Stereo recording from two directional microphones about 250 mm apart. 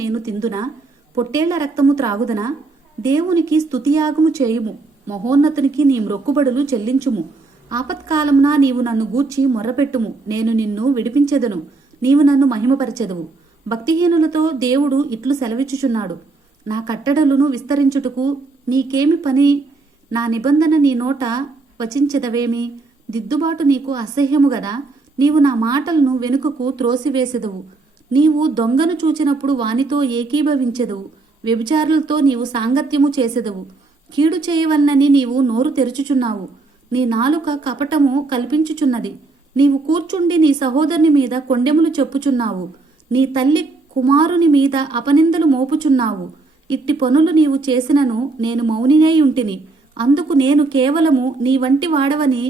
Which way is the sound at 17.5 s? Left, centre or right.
Centre.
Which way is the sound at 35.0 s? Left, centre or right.
Centre.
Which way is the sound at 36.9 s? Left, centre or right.
Centre.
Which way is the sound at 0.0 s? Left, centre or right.
Centre.